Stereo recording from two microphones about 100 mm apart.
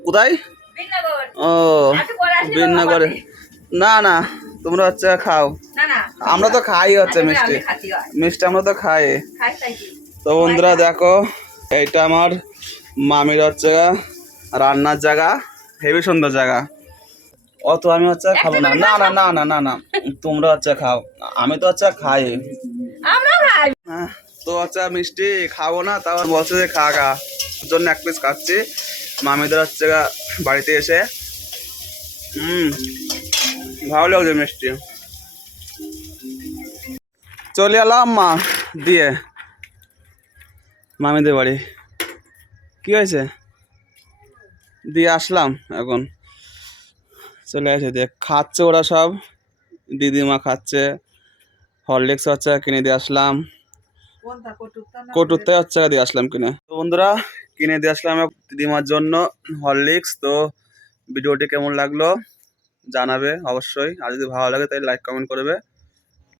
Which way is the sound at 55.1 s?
80° right.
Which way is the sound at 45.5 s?
55° right (ahead or behind).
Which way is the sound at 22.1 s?
25° right (ahead or behind).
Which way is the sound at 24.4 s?
35° right (ahead or behind).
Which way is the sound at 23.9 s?
25° right (ahead or behind).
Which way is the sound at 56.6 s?
20° right (ahead or behind).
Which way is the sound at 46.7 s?
50° right (ahead or behind).